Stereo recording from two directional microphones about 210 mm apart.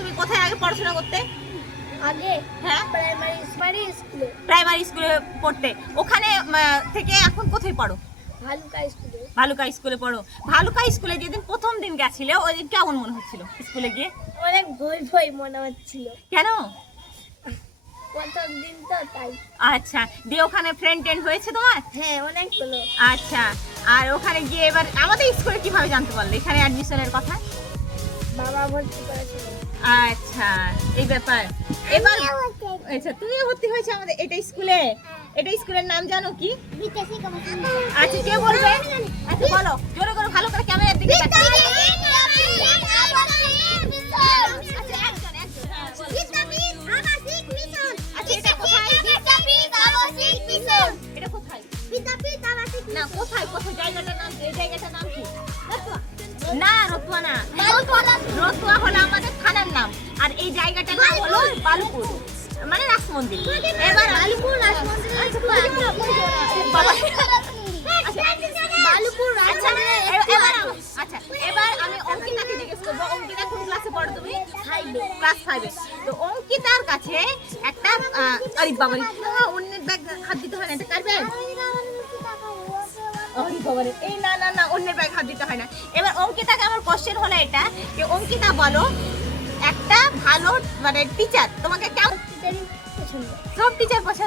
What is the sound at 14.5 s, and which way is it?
A woman's voice, 20° right (ahead or behind).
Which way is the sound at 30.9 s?
Centre (ahead or behind).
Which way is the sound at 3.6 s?
20° right (ahead or behind).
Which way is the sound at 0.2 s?
Centre (ahead or behind).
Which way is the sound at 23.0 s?
Centre (ahead or behind).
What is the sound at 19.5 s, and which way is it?
A woman's voice, 5° left (ahead or behind).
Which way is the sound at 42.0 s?
20° left (ahead or behind).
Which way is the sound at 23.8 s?
5° left (ahead or behind).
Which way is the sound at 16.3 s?
5° left (ahead or behind).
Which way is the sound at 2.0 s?
20° right (ahead or behind).